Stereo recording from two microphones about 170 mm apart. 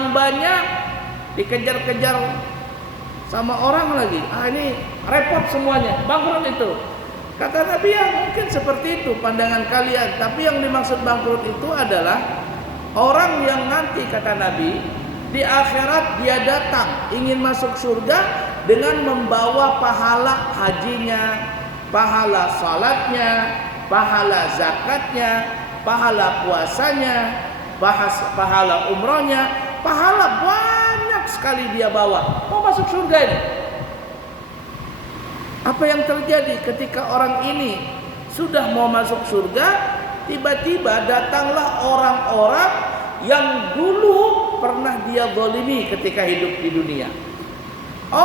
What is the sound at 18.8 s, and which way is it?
A man's voice, 15° left (ahead or behind).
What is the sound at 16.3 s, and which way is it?
A man's voice, 15° left (ahead or behind).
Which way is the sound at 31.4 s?
15° left (ahead or behind).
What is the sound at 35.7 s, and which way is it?
A man's voice, 15° left (ahead or behind).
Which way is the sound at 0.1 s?
15° left (ahead or behind).